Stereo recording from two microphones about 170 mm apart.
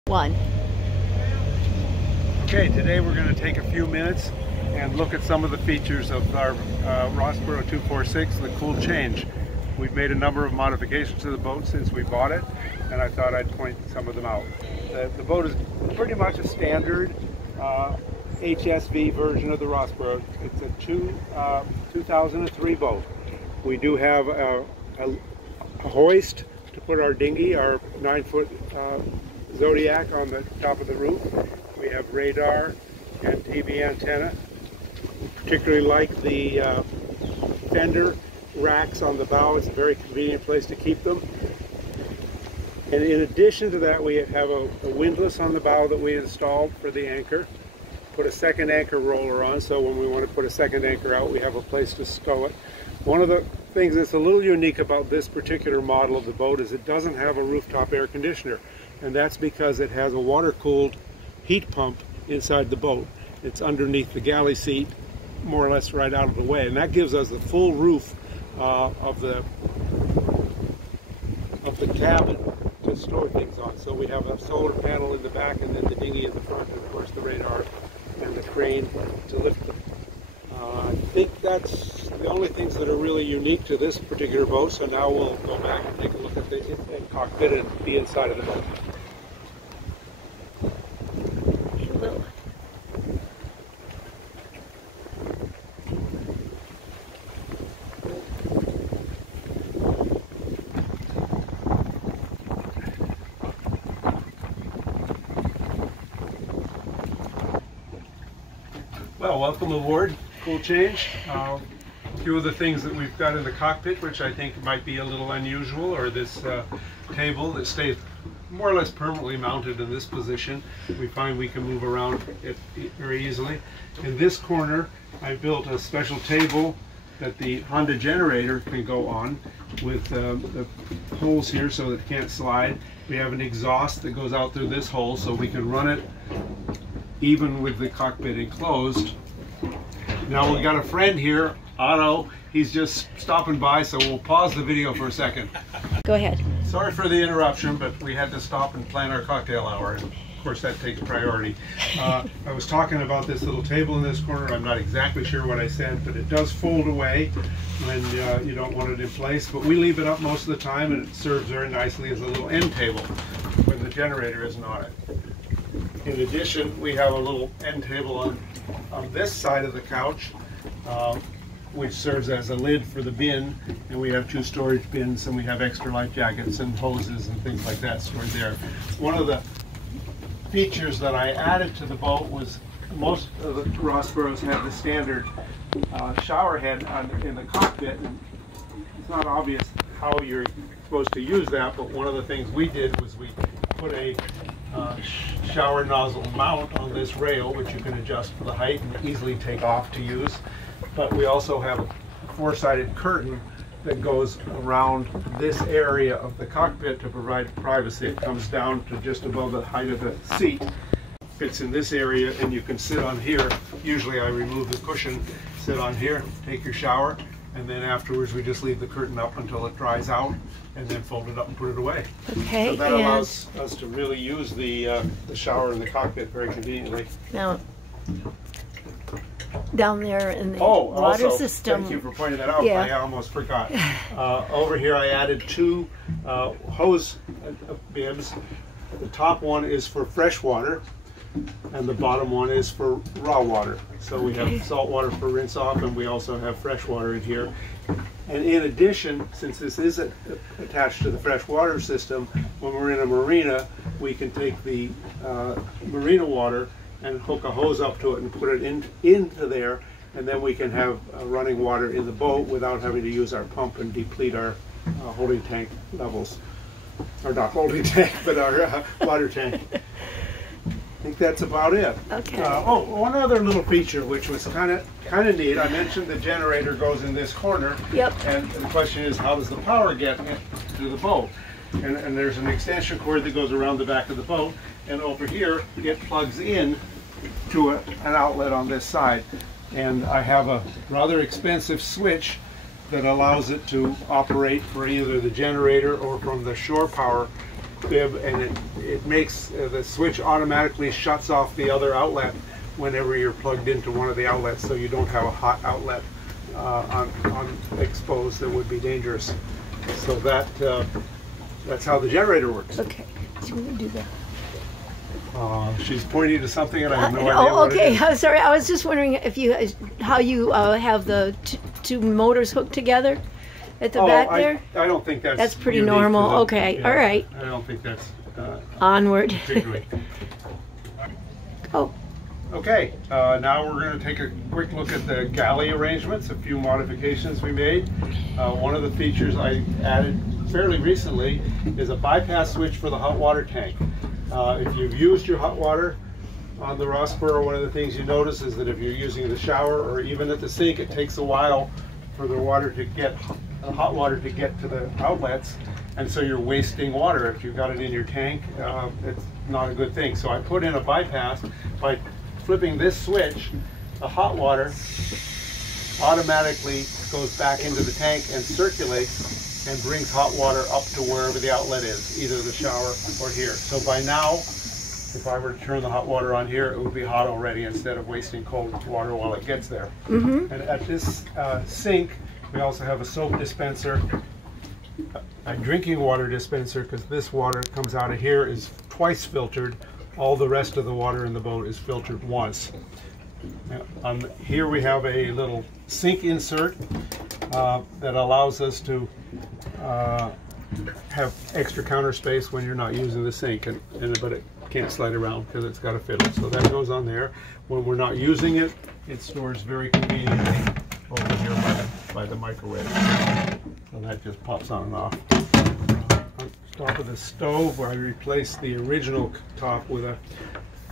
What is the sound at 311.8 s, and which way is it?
Speech, 5° left (ahead or behind).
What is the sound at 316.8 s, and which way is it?
Speech, 5° right (ahead or behind).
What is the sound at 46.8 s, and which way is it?
Speech, 60° right (ahead or behind).